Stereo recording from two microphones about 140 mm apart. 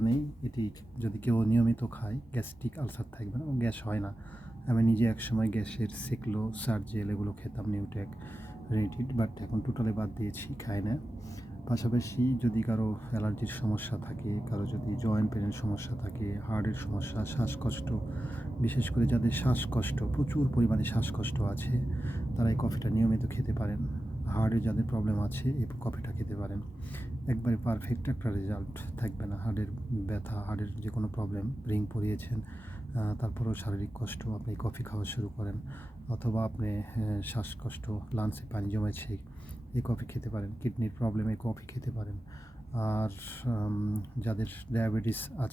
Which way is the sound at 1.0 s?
15° left (ahead or behind).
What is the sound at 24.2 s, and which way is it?
Speech, 20° left (ahead or behind).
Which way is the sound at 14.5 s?
25° left (ahead or behind).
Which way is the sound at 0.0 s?
30° left (ahead or behind).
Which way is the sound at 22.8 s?
20° left (ahead or behind).